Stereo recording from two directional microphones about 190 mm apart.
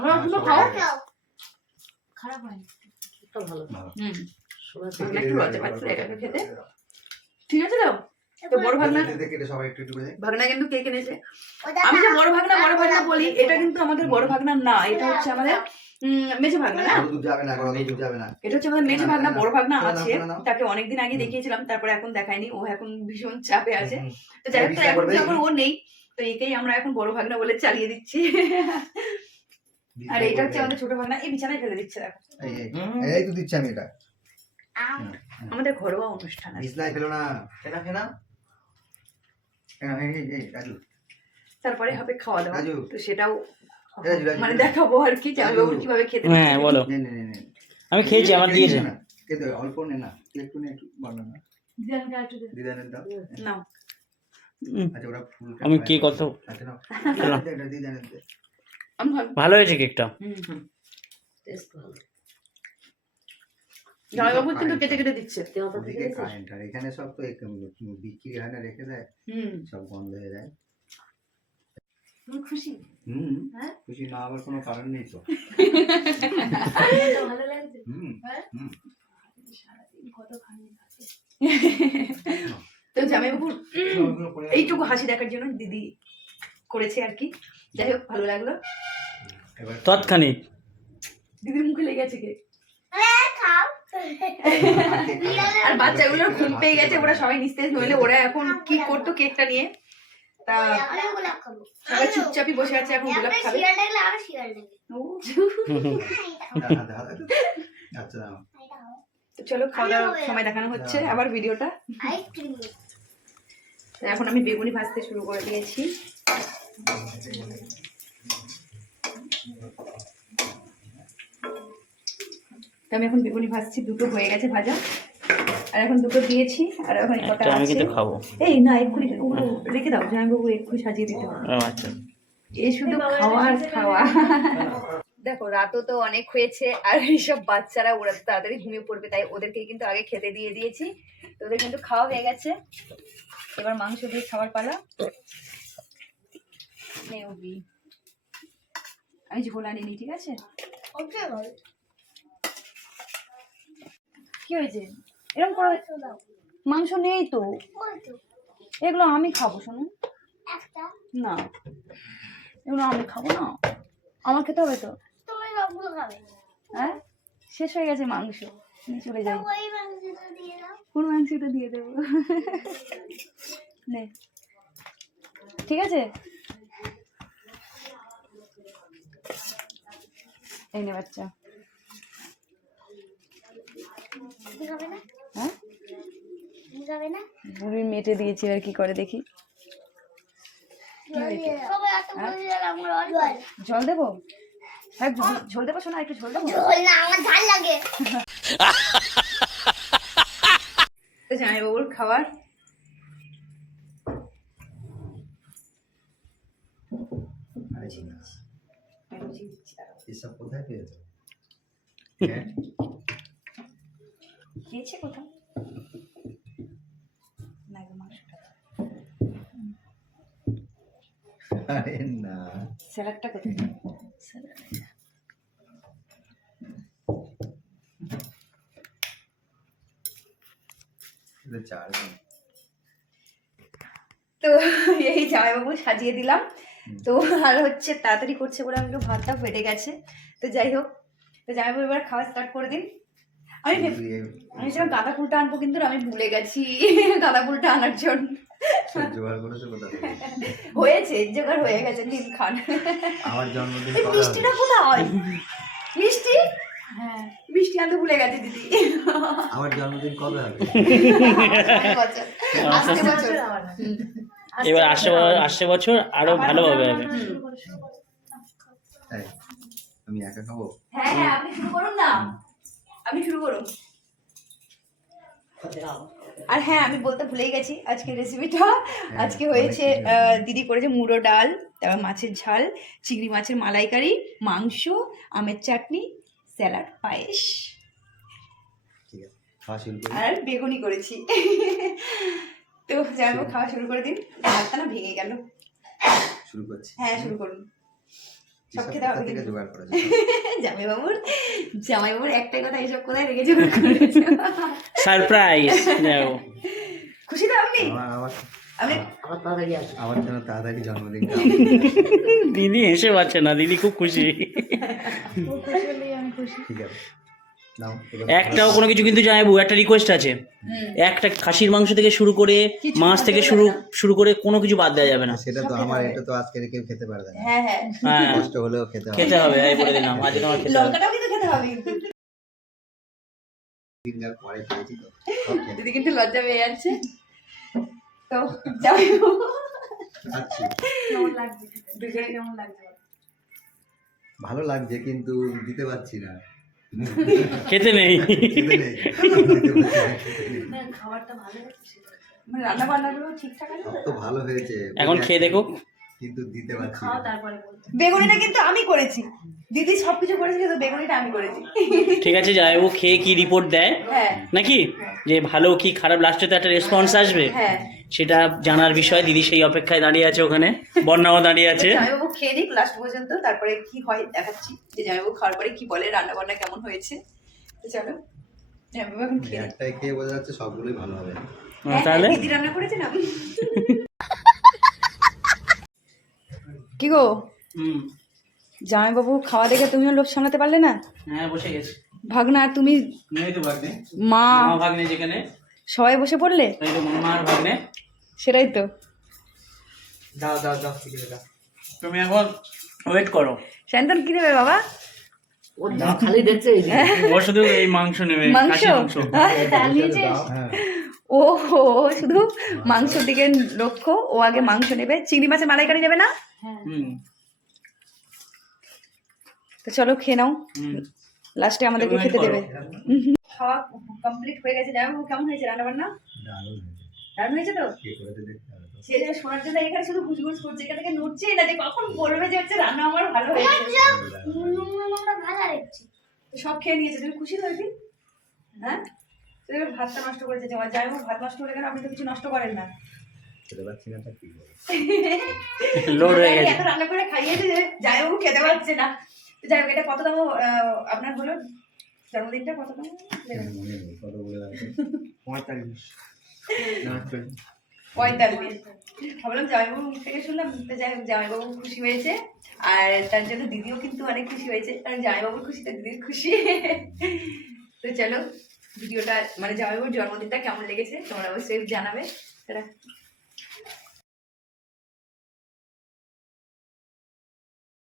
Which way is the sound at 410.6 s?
10° left (ahead or behind).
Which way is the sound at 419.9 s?
20° left (ahead or behind).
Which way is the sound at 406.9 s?
10° left (ahead or behind).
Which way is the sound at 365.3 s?
25° left (ahead or behind).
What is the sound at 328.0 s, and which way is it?
A man's voice, 15° left (ahead or behind).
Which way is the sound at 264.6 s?
30° left (ahead or behind).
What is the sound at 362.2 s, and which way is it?
Speech, 25° left (ahead or behind).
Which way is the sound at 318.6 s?
20° left (ahead or behind).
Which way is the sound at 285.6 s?
40° left (ahead or behind).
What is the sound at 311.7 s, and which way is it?
A man's voice, 15° left (ahead or behind).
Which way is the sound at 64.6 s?
15° left (ahead or behind).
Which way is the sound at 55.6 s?
30° left (ahead or behind).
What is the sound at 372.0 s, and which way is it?
Speech, 10° left (ahead or behind).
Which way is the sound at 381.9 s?
15° left (ahead or behind).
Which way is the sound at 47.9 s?
20° left (ahead or behind).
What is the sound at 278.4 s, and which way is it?
A woman's voice, 15° left (ahead or behind).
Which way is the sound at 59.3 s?
15° left (ahead or behind).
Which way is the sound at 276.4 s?
20° left (ahead or behind).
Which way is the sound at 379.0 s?
15° left (ahead or behind).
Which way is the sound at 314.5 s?
15° left (ahead or behind).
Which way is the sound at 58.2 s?
10° left (ahead or behind).